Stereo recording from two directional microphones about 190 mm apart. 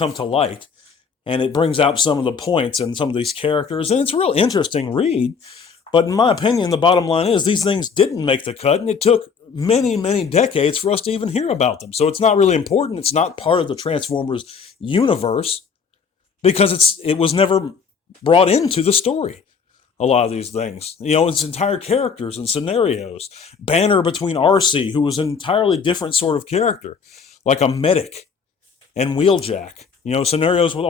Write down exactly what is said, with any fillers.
come to light. And it brings out some of the points and some of these characters. And it's a real interesting read. But in my opinion, the bottom line is these things didn't make the cut. And it took many, many decades for us to even hear about them. So it's not really important. It's not part of the Transformers universe because it's it was never brought into the story. A lot of these things. You know, it's entire characters and scenarios. Banner between Arcee, who was an entirely different sort of character. Like a medic. And Wheeljack. You know, scenarios with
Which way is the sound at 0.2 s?
30° left (ahead or behind).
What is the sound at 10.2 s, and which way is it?
Speech, 30° left (ahead or behind).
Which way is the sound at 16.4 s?
30° left (ahead or behind).